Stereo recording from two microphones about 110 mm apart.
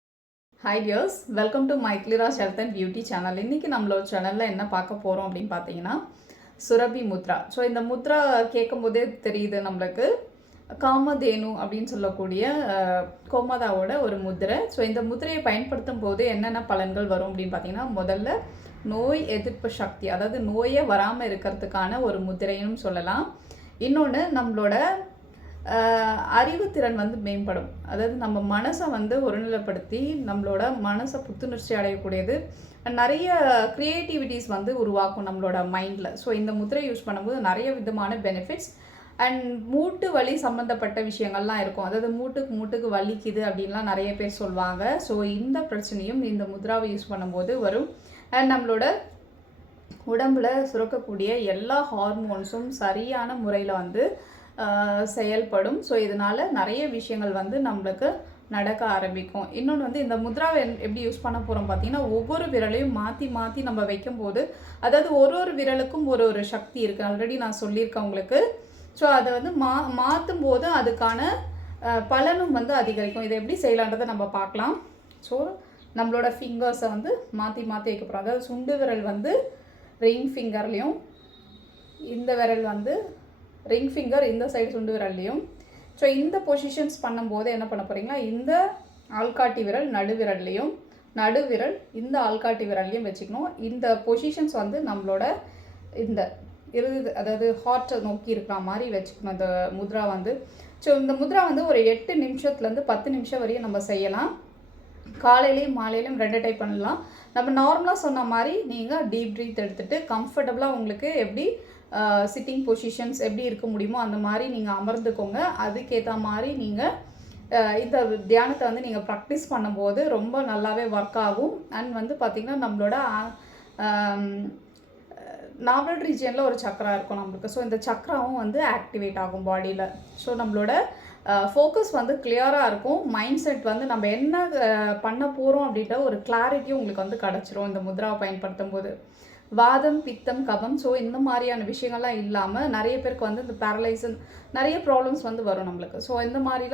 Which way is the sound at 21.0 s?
25° left (ahead or behind).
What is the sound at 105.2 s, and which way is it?
A woman's voice, 25° left (ahead or behind).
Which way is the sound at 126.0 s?
25° left (ahead or behind).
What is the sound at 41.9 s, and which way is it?
A woman's voice, 25° left (ahead or behind).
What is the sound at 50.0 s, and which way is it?
A woman's voice, 25° left (ahead or behind).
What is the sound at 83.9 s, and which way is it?
A woman's voice, 30° left (ahead or behind).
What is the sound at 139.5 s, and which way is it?
A woman's voice, 25° left (ahead or behind).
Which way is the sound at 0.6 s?
25° left (ahead or behind).